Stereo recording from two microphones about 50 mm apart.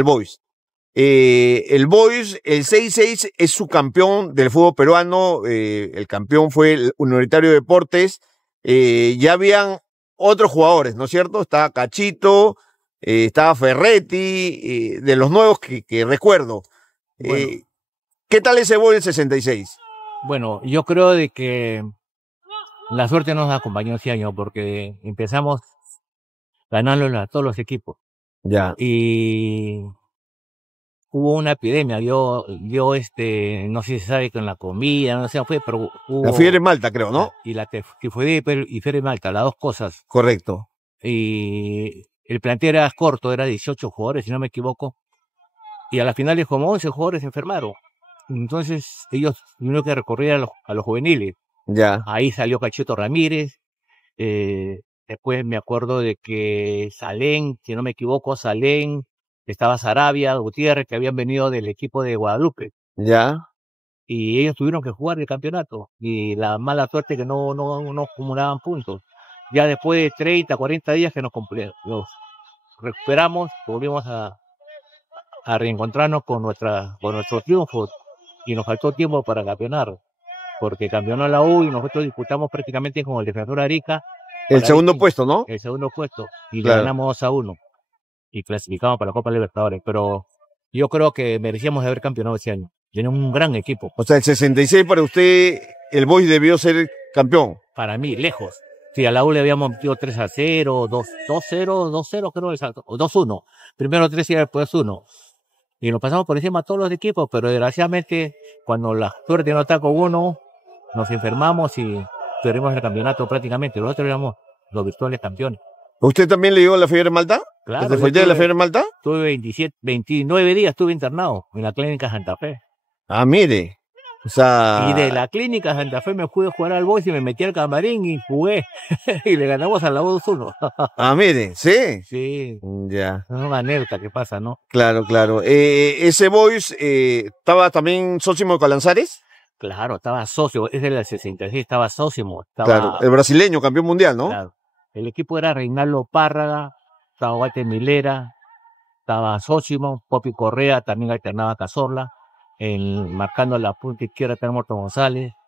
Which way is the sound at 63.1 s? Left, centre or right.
Centre.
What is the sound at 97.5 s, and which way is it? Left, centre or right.
A man's voice, right.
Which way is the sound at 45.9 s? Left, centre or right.
Right.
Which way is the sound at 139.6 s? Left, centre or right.
Right.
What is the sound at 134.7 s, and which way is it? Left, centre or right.
Mantra, centre.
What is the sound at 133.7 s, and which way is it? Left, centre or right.
A man's voice, right.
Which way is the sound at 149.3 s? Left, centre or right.
Right.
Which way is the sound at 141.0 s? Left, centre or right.
Right.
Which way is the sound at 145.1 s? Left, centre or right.
Right.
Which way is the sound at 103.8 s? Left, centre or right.
Centre.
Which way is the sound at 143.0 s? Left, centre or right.
Centre.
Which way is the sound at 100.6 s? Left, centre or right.
Right.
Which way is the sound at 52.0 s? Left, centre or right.
Right.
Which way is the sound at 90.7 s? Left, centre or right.
Centre.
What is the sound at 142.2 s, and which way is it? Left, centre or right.
A man's voice, right.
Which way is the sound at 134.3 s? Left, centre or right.
Right.